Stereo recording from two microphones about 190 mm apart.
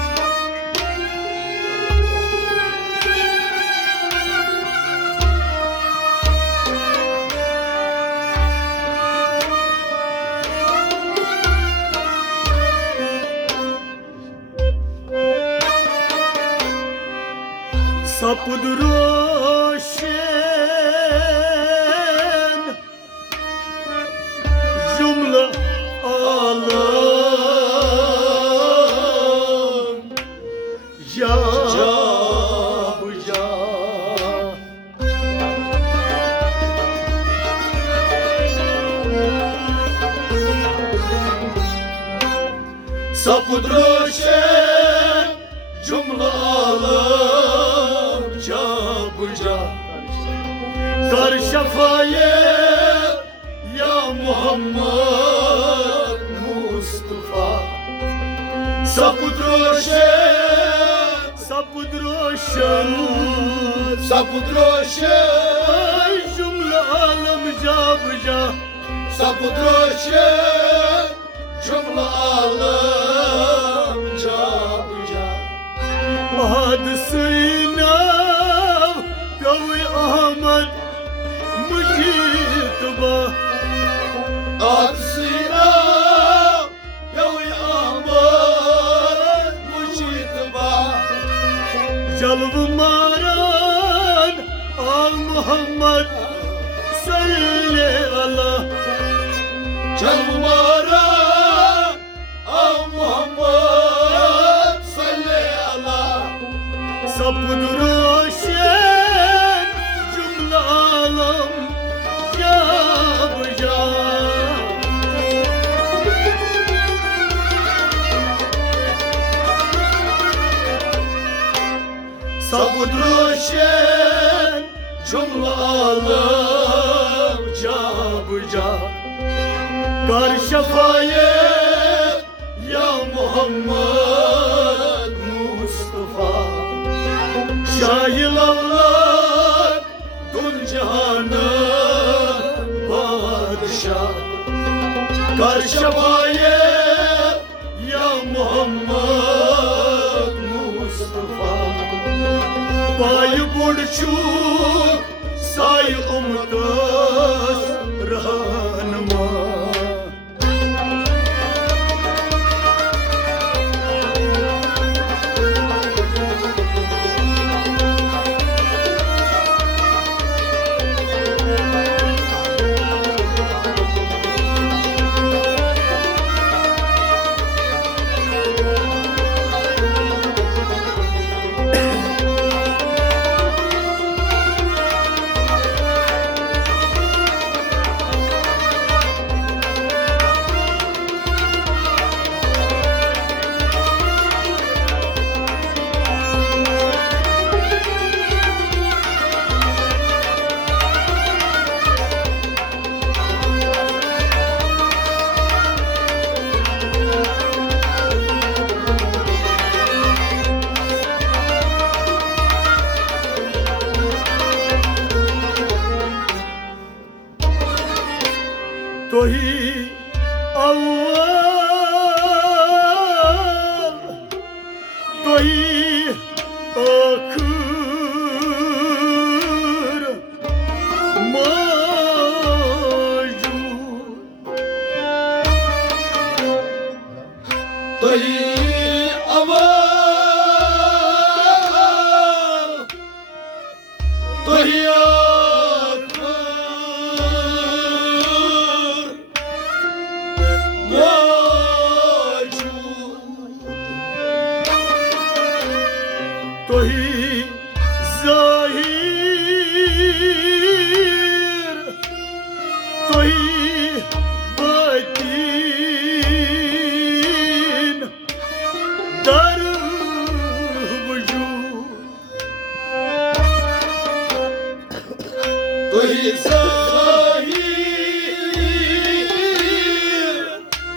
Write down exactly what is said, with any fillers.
Sapıdır roşen cümle alem cab cab Sapıdır roşen cümle alem Cabuca Dar şafaye ya Muhammed Mustafa Sapıd roşen Sapıd roşen Sapıd roşen Cümle alem cabuca Sapıd roşen Cümle alem cabuca Hadisine Kavi Ahmet Mujitba Adsina Kavi Ahmet Mujitba Jalv Maran Al Muhammed Salli Allah Jalv Maran Al Muhammed Salli Allah Sapıd roşen cümle alem cab cab Sapıd roşen cümle alem cab cab Kar şafayet ya Muhammed Mustafa Şahil avlad dun cihana padişah Kar şafayet ya Muhammed Mustafa Payı burçuk say umtas rahanma Tohi awal Tohi akhir Majud Tohi awal Tohi Tohi zahir Tohi batin Dar vücud Tohi zahir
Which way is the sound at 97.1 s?
10° left (ahead or behind).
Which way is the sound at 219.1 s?
10° left (ahead or behind).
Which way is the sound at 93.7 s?
10° left (ahead or behind).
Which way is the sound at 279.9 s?
25° right (ahead or behind).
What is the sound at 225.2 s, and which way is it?
Music, 10° left (ahead or behind).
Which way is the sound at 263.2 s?
10° left (ahead or behind).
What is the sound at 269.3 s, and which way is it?
Music, 10° left (ahead or behind).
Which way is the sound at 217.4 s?
30° right (ahead or behind).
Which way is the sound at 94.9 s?
10° left (ahead or behind).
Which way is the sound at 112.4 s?
10° left (ahead or behind).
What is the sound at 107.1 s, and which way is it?
Music, 10° left (ahead or behind).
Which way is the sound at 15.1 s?
5° right (ahead or behind).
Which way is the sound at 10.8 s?
30° right (ahead or behind).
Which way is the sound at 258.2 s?
10° left (ahead or behind).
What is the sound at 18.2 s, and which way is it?
Music, 10° left (ahead or behind).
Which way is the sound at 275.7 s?
20° left (ahead or behind).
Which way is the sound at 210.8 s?
30° right (ahead or behind).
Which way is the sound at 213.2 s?
30° right (ahead or behind).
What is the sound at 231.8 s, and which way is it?
Music, 10° left (ahead or behind).